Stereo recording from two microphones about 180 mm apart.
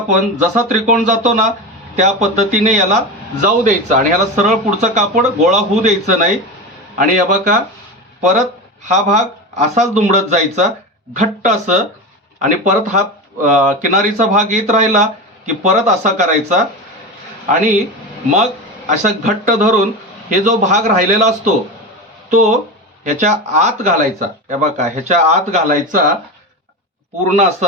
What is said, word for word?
आपण जसा त्रिकोण जातो ना त्या पद्धतीने याला जाऊ द्यायचं आणि याला सरळ पुढचं कापड गोळा होऊ द्यायचं नाही। आणि हे बघा परत हा भाग असाच दुमडत जायचा घट्ट असं आणि परत हा किनारीचा भाग येत राहिला की परत असा करायचा आणि मग अशा घट्ट धरून हे जो भाग राहिलेला असतो तो ह्याच्या आत घालायचा। हे बघा ह्याच्या आत घालायचा पूर्ण असा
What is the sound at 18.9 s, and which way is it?
A man's voice, 45° right (ahead or behind).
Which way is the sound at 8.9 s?
40° right (ahead or behind).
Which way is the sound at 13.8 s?
45° right (ahead or behind).